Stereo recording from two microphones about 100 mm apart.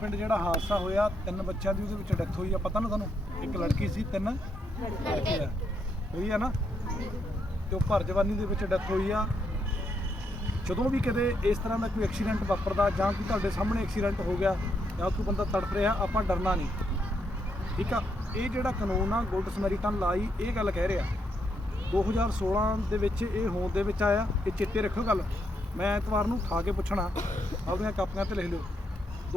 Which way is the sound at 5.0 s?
60° left (ahead or behind).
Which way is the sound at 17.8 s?
10° right (ahead or behind).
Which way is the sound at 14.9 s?
5° right (ahead or behind).